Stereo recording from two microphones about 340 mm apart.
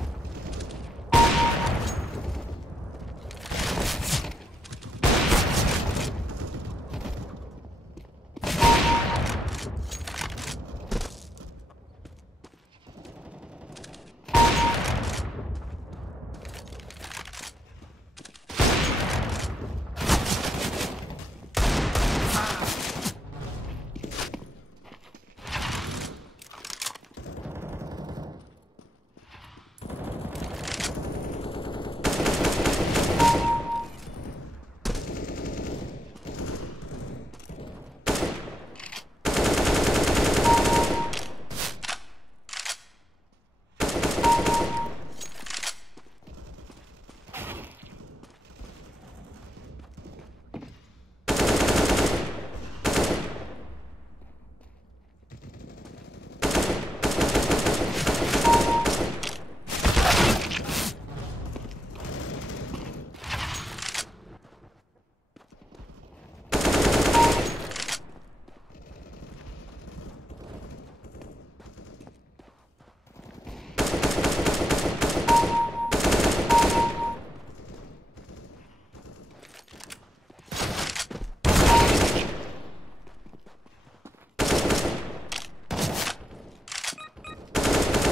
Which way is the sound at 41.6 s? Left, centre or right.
Centre.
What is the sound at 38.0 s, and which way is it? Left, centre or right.
Fusillade, centre.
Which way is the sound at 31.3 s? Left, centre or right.
Centre.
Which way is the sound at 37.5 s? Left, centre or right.
Left.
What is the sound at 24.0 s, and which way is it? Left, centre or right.
Walk, centre.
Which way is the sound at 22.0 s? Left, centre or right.
Centre.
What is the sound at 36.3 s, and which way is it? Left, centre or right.
Fusillade, left.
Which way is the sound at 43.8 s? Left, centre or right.
Centre.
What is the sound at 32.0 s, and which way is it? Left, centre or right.
Machine gun, centre.